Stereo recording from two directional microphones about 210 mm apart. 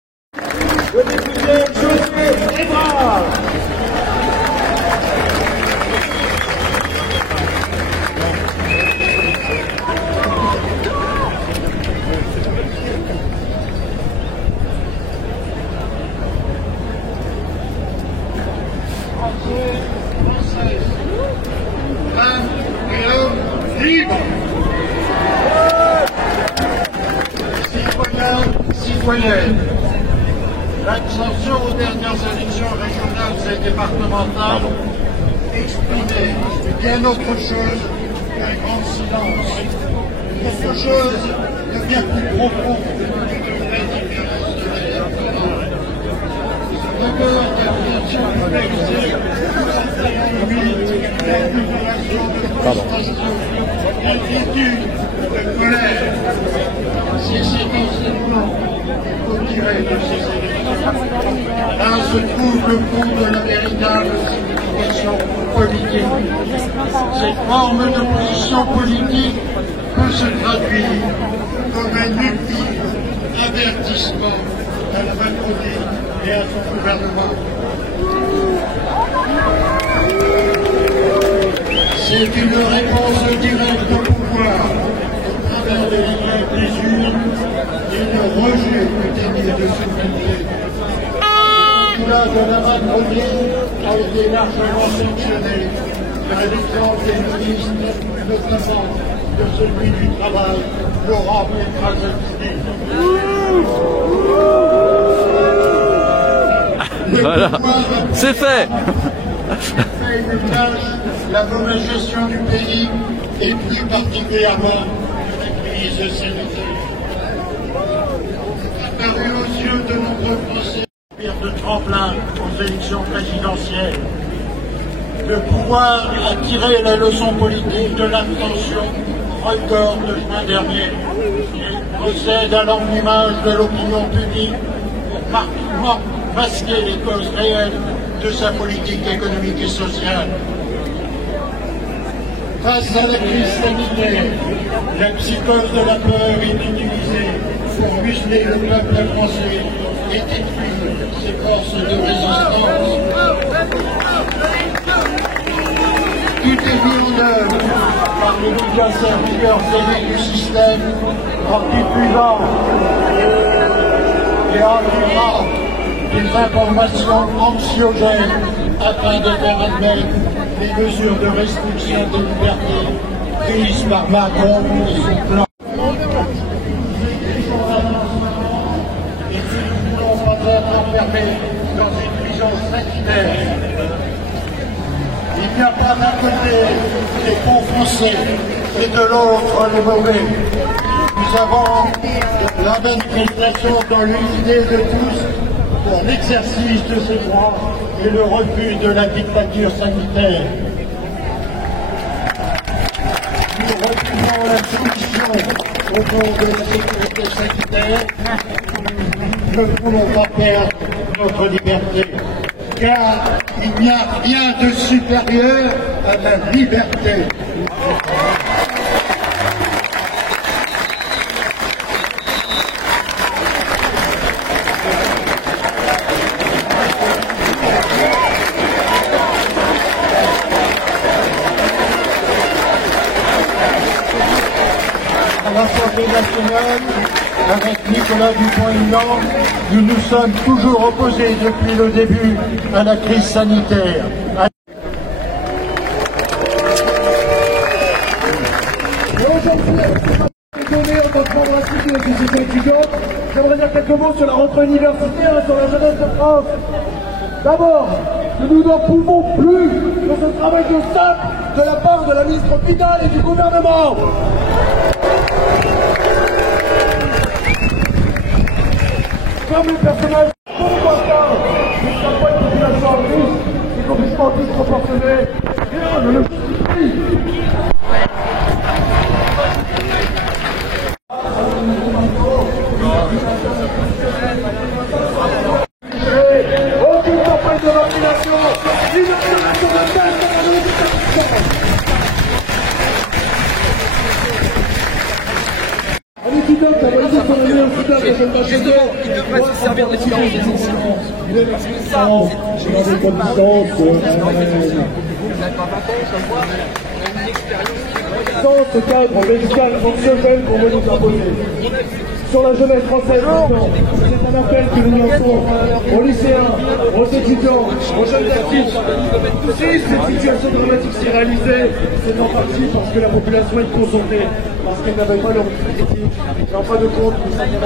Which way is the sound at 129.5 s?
10° right (ahead or behind).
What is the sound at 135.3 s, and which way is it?
Speech, 10° right (ahead or behind).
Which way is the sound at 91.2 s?
15° right (ahead or behind).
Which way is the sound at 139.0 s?
Centre (ahead or behind).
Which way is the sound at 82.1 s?
50° left (ahead or behind).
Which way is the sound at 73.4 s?
40° left (ahead or behind).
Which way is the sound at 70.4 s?
Centre (ahead or behind).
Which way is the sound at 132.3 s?
10° right (ahead or behind).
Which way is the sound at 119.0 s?
50° left (ahead or behind).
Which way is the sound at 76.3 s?
45° left (ahead or behind).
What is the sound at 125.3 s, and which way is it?
A man's voice, 10° right (ahead or behind).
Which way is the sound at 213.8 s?
50° left (ahead or behind).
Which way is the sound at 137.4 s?
10° right (ahead or behind).